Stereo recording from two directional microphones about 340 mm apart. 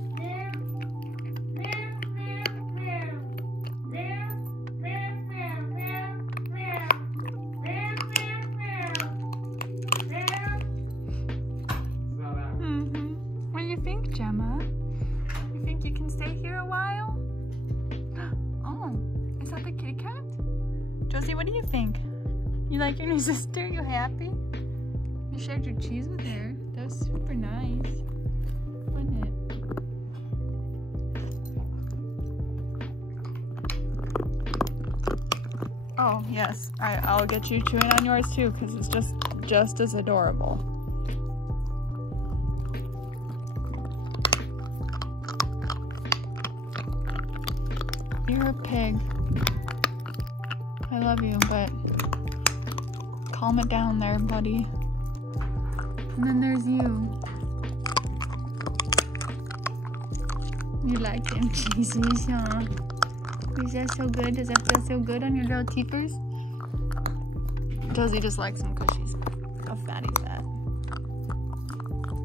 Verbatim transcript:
Gemma, you think you can stay here a while? Oh, is that the kitty cat? Josie, what do you think? You like your new sister? You happy? You shared your cheese with her. That was super nice, wasn't it? Oh yes, I, I'll get you chewing on yours too, because it's just just as adorable. You're a pig. I love you, but calm it down there, buddy. And then there's you. You like them cheeses, huh? Is that so good? Does that feel so good on your little teethers? Josie just likes them because she's a fatty fat.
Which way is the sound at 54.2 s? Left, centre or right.
Centre.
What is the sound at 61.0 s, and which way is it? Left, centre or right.
Speech, centre.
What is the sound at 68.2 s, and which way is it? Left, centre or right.
Speech, centre.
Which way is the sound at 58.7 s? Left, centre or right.
Centre.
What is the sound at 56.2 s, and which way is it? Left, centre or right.
Speech, centre.